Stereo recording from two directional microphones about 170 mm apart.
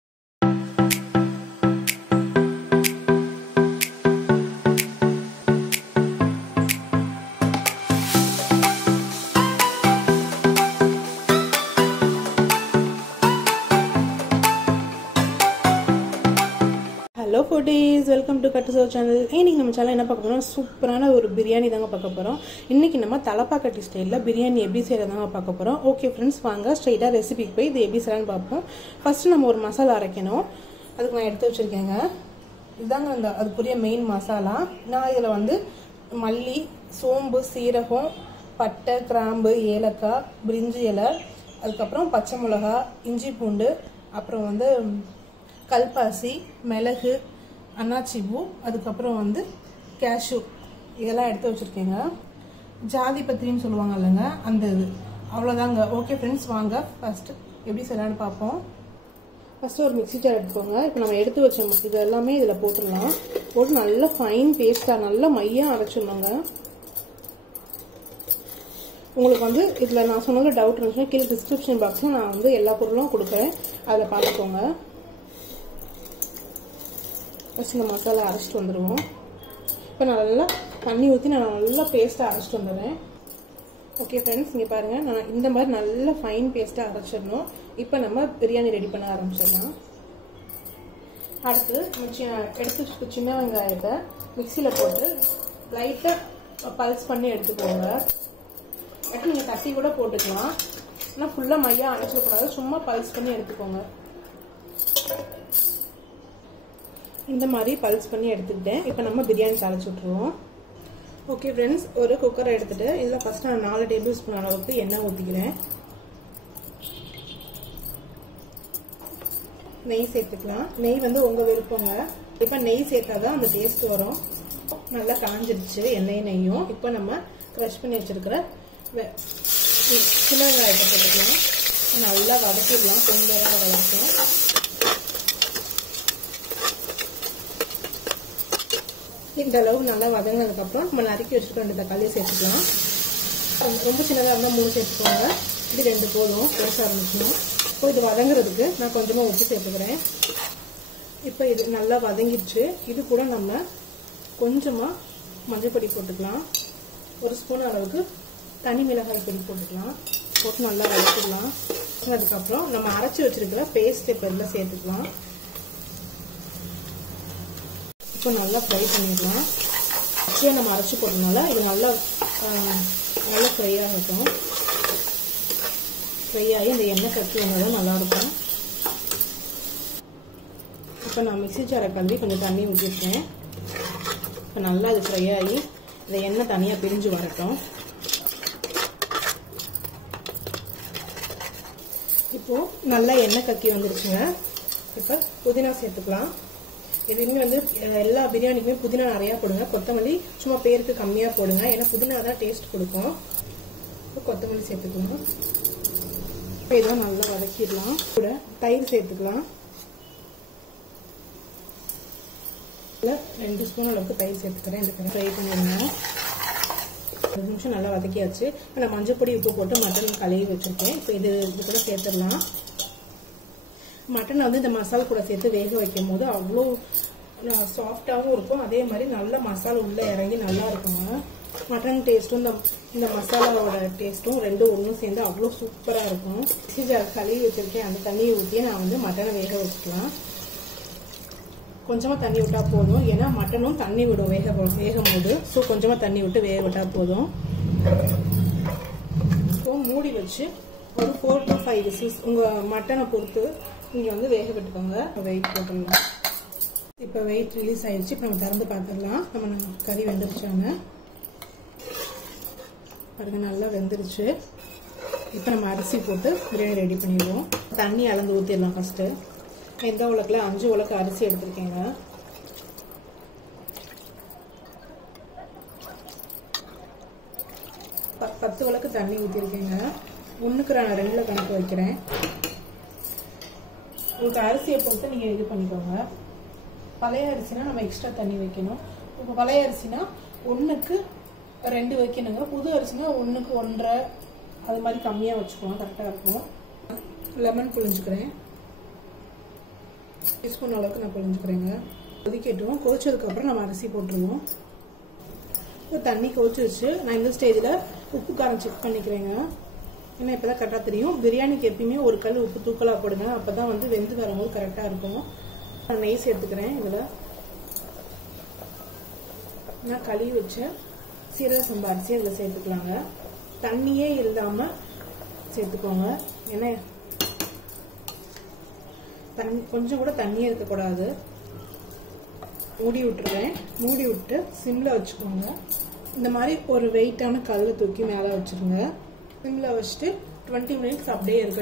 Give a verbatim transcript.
Hello foodies, welcome to Kattuso channel. இன்னைக்கு நம்ம சேனல்ல என்ன பார்க்க போறோம் சூப்பரான ஒரு பிரியாணி தாங்க பார்க்க போறோம். இன்னைக்கு நம்ம தலப்பாக்கட்டி ஸ்டைல்ல பிரியாணி எப்படி செய்யறதுன்னு பார்க்க போறோம். ஓகே फ्रेंड्स வாங்க ஸ்ட்ரைட்டா ரெசிபிக்கு போய் இது எப்படி செய்யலாம்னு பாப்போம். ஃபர்ஸ்ட் நம்ம ஒரு மசாலா அரைக்கணும். அதுக்கு நான் எடுத்து வச்சிருக்கேங்க. இதாங்க அந்த அதுக்குரிய மெயின் மசாலா. நான் இதல வந்து மல்லி, சோம்பு, சீரகம், பட்டை, கிராம்பு, ஏலக்காய், பிரிஞ்சி இலை, அதுக்கு அப்புறம் பச்சை மிளகாய், இஞ்சி பூண்டு, அப்புறம் வந்து கல்பாசி, மிளகு, அன்னாச்சி பூ, அதுக்கப்புறம் வந்து கேஷ்யூ இதெல்லாம் எடுத்து வச்சிருக்கேங்க. ஜாதி பத்திரின்னு சொல்லுவாங்க இல்லைங்க அந்த இது அவ்வளோதாங்க. ஓகே ஃப்ரெண்ட்ஸ் வாங்க ஃபர்ஸ்ட் எப்படி செய்யலான்னு பார்ப்போம். ஃபர்ஸ்ட் ஒரு மிக்ஸி ஜார் எடுத்துக்கோங்க. இப்போ நம்ம எடுத்து வச்சோம் இது எல்லாமே இதில் போட்டுடலாம். போட்டு நல்லா ஃபைன் பேஸ்ட்டாக நல்லா மையாக அரைச்சிடணுங்க. உங்களுக்கு வந்து இதில் நான் சொன்னது டவுட் இருந்துச்சுன்னா கீழே டிஸ்கிரிப்ஷன் பாக்ஸில் நான் வந்து எல்லா பொருளும் கொடுக்குறேன், அதில் பார்த்துக்கோங்க. ஃபஸ்ட் இந்த மசாலா அரைச்சிட்டு வந்துடுவோம். இப்போ நான் நல்லா தண்ணி ஊற்றி நான் நல்லா பேஸ்ட்டாக அரைச்சிட்டு வந்துடுறேன். ஓகே ஃப்ரெண்ட்ஸ் இங்கே பாருங்கள், நான் இந்த மாதிரி நல்லா ஃபைன் பேஸ்ட்டாக அரைச்சிடணும். இப்போ நம்ம பிரியாணி ரெடி பண்ண ஆரம்பிச்சிடலாம். அடுத்து எடுத்து சின்ன வெங்காயத்தை மிக்சியில் போட்டு லைட்டாக பல்ஸ் பண்ணி எடுத்துக்கோங்க. எடுத்து நீங்கள் தட்டி கூட போட்டுக்கலாம், ஆனால் ஃபுல்லாக மையாக அரைச்சிடக்கூடாது, சும்மா பல்ஸ் பண்ணி எடுத்துக்கோங்க. இந்த மாதிரி பல்ஸ் பண்ணி எடுத்துக்கிட்டேன். இப்போ நம்ம பிரியாணி தாளிச்சு விட்டுருவோம். ஓகே ஃப்ரெண்ட்ஸ் ஒரு குக்கரை எடுத்துட்டு இதில் ஃபர்ஸ்ட் நான் நாலு டேபிள் ஸ்பூன் அளவுக்கு எண்ணெய் ஊற்றிக்கிறேன். நெய் சேர்த்துக்கலாம். நெய் வந்து உங்கள் விருப்பங்க. இப்போ நெய் சேர்த்தாதான் அந்த டேஸ்ட் வரும். நல்லா காஞ்சிருச்சு எண்ணெய் நெய்யும். இப்போ நம்ம க்ரஷ் பண்ணி வச்சிருக்கிற சின்ன வெங்காயத்தை போட்டுக்கலாம். நல்லா வதக்கிடலாம் கொஞ்சம் வர வரைக்கும். இந்த அளவு நல்லா வதங்கினதுக்கு அப்புறம் நம்ம நறுக்கி வச்சுட்டு ரெண்டு தக்காளியை சேர்த்துக்கலாம். ரொம்ப சின்னதாக இருந்தால் மூணு சேர்த்துக்கோங்க. இது ரெண்டு போதும் பேச ஆரம்பிக்கணும். இப்போ இது வதங்குறதுக்கு நான் கொஞ்சமாக உப்பு சேர்த்துக்கிறேன். இப்போ இது நல்லா வதங்கிடுச்சு. இது கூட நம்ம கொஞ்சமாக மஞ்சள் பொடி போட்டுக்கலாம். ஒரு ஸ்பூன் அளவுக்கு தனி மிளகாய் பொடி போட்டுக்கலாம். போட்டு நல்லா வதக்கிடலாம். அதுக்கப்புறம் நம்ம அரைச்சி வச்சிருக்கிற பேஸ்ட் இப்போ இதில் சேர்த்துக்கலாம். இப்போ நல்லா ஃப்ரை பண்ணிடலாம். அப்படியே நம்ம அரைச்சி போட்டதுனால இது நல்லா நல்லா ஃப்ரை ஆகட்டும். ஃப்ரை ஆகி இந்த எண்ணெய் கட்டி வந்தால் நல்லாயிருக்கும். இப்போ நான் மிக்ஸி ஜாரை கழுவி கொஞ்சம் தண்ணி ஊற்றிருக்கேன். இப்போ நல்லா அது ஃப்ரை ஆகி இந்த எண்ணெய் தனியாக பிரிஞ்சு வரட்டும். இப்போ நல்லா எண்ணெய் கக்கி வந்துருச்சுங்க. இப்போ புதினா சேர்த்துக்கலாம். இதுவுமே வந்து எல்லா பிரியாணிக்குமே புதினா நிறையா போடுங்க. கொத்தமல்லி சும்மா பேருக்கு கம்மியாக போடுங்க, ஏன்னா புதினா தான் டேஸ்ட் கொடுக்கும். இப்போ கொத்தமல்லி சேர்த்துக்கலாம். இப்போ இதெல்லாம் நல்லா வதக்கிடலாம். கூட தயிர் சேர்த்துக்கலாம். இல்லை ரெண்டு ஸ்பூன் அளவுக்கு தயிர் சேர்த்துக்கிறேன். இதுக்கு ஃப்ரை பண்ணிடணும். ஒரு நிமிஷம் நல்லா வதக்கியாச்சு. இப்போ நான் மஞ்சள் பொடி உப்பு போட்டு மட்டன் கழுவி வச்சுருக்கேன். இப்போ இது இது கூட சேர்த்துடலாம். மட்டனை வந்து இந்த மசாலா கூட சேர்த்து வேக வைக்கும் போது அவ்வளோ சாஃப்டாகவும் இருக்கும், அதே மாதிரி நல்ல மசாலா உள்ளே இறங்கி நல்லா இருக்குங்க. மட்டன் டேஸ்ட்டும் இந்த இந்த மசாலாவோட டேஸ்ட்டும் ரெண்டும் ஒன்றும் சேர்ந்து அவ்வளோ சூப்பராக இருக்கும். மிக்ஸி ஜார் கழுவி வச்சுருக்கேன். அந்த தண்ணியை ஊற்றி நான் வந்து மட்டனை வேக வச்சுக்கலாம். கொஞ்சமாக தண்ணி விட்டால் போதும், ஏன்னா மட்டனும் தண்ணி விடும் வேக வேகும் போது. ஸோ கொஞ்சமாக தண்ணி விட்டு வேக விட்டால் போதும். இப்போ மூடி வச்சு ஒரு ஃபோர் டு ஃபைவ் விசில்ஸ் உங்கள் மட்டனை பொறுத்து நீங்கள் வந்து வேக விட்டுக்கோங்க. வெயிட் போட்டுடலாம். இப்போ வெயிட் ரிலீஸ் ஆயிடுச்சு. இப்போ நம்ம திறந்து பார்த்துடலாம். நம்ம கறி வெந்துருச்சாங்க பாருங்க, நல்லா வெந்துருச்சு. இப்போ நம்ம அரிசி போட்டு பிரியாணி ரெடி பண்ணிடுவோம். தண்ணி அளந்து ஊற்றிடலாம். ஃபஸ்ட்டு எந்த உலக்கில் அஞ்சு உலக்கு அரிசி எடுத்துருக்கேங்க. பத்து உலக்கு தண்ணி ஊற்றிருக்கேங்க. ஒன்றுக்கு நான் ரெண்டில் கணக்கு வைக்கிறேன். உங்களுக்கு அரிசியை பொறுத்து நீங்கள் இது பண்ணிக்கோங்க. பழைய அரிசினா நம்ம எக்ஸ்ட்ரா தண்ணி வைக்கணும். இப்போ பழைய அரிசினா ஒன்றுக்கு ரெண்டு வைக்கணுங்க. புது அரிசினா ஒன்றுக்கு ஒன்றரை அது மாதிரி கம்மியாக வச்சுக்கோங்க, கரெக்டாக இருக்கும். லெமன் புழிஞ்சுக்கிறேன். டீஸ்பூன் அளவுக்கு நான் புழிஞ்சுக்கிறேங்க. கொதிக்கட்டும். கொதிச்சதுக்கப்புறம் நம்ம அரிசி போட்டுருவோம். இப்போ தண்ணி கொதிச்சிருச்சு. நான் இந்த ஸ்டேஜில் உப்பு காரம் செக் பண்ணிக்கிறேங்க. ஏன்னா இப்போ தான் கரெக்டாக தெரியும். பிரியாணிக்கு எப்பயுமே ஒரு கல் உப்பு தூக்கலாக போடுங்க, அப்போ தான் வந்து வெந்து வரும்போது கரெக்டாக இருக்கும். நான் நெய் சேர்த்துக்கிறேன். இதில் நான் கழுவி வச்ச சீரக சம்பா அரிசி இதில் சேர்த்துக்கலாங்க. தண்ணியே இல்லாமல் சேர்த்துக்கோங்க, ஏன்னா தண்ணி கொஞ்சம் கூட தண்ணியே இருக்கக்கூடாது. மூடி விட்டுருவேன். மூடி விட்டு சிம்மில் வச்சுக்கோங்க. இந்த மாதிரி ஒரு வெயிட்டான கல்லை தூக்கி மேலே வச்சுருங்க. சிம்மில் வச்சுட்டு டுவெண்ட்டி மினிட்ஸ் அப்படியே இருக்கு.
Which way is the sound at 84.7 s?
50° right (ahead or behind).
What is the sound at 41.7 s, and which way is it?
A woman's voice, 5° right (ahead or behind).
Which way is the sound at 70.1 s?
45° right (ahead or behind).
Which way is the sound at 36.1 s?
Centre (ahead or behind).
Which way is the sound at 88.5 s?
55° right (ahead or behind).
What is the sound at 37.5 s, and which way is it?
A woman's voice, 5° right (ahead or behind).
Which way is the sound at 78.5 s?
40° right (ahead or behind).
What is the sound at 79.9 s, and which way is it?
A woman's voice, 50° right (ahead or behind).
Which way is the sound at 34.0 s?
10° right (ahead or behind).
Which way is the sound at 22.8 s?
Centre (ahead or behind).